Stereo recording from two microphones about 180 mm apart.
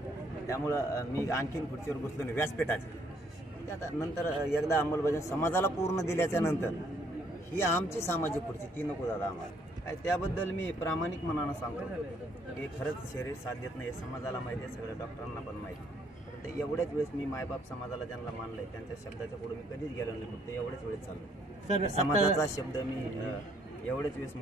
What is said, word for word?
त्यामुळं मी आणखीन खुर्चीवर बसलो नाही व्यासपीठाची. आता नंतर एकदा अंमलबजावणी समाजाला पूर्ण दिल्याच्या नंतर ही आमची सामाजिक खुर्ची ती नको दादा आम्हाला. त्याबद्दल मी प्रामाणिक मनानं सांगतो की खरंच शरीर साथ देत नाही, समाजाला माहिती आहे, सगळ्या डॉक्टरांना पण माहिती. तर एवढ्याच वेळेस मी मायबाप समाजाला ज्यांना मानलंय त्यांच्या शब्दाच्या पुढे मी कधीच गेलो नाही, फक्त एवढ्याच वेळेस चाललो. समाजाचा शब्द मी एवढ्याच वेळेस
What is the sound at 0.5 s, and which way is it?
A man's voice, 20° left (ahead or behind).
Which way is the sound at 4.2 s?
15° left (ahead or behind).